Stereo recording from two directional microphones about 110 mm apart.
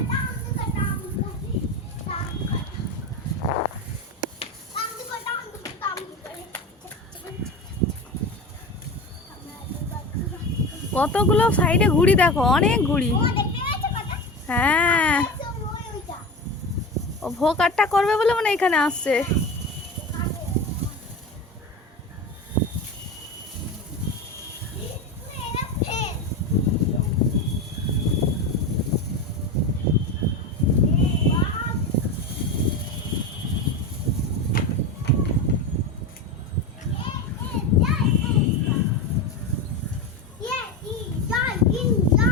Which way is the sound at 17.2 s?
Centre (ahead or behind).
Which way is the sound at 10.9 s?
10° left (ahead or behind).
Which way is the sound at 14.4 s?
15° left (ahead or behind).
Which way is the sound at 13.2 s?
50° left (ahead or behind).